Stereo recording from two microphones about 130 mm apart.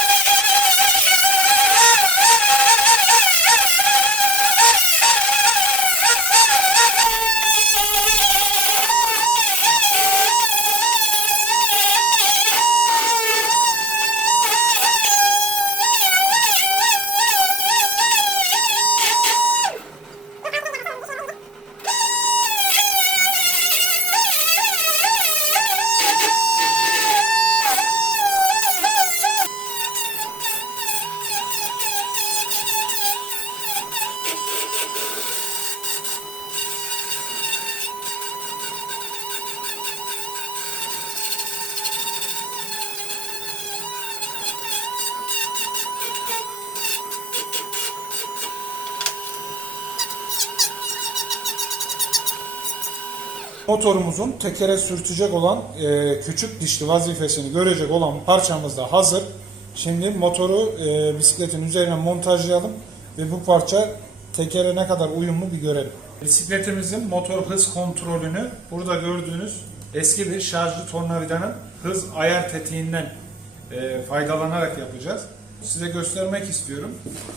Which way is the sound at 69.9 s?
10° right (ahead or behind).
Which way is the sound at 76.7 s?
10° right (ahead or behind).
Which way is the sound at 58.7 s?
30° right (ahead or behind).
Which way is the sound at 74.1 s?
10° right (ahead or behind).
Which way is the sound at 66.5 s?
10° right (ahead or behind).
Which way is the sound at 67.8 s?
10° right (ahead or behind).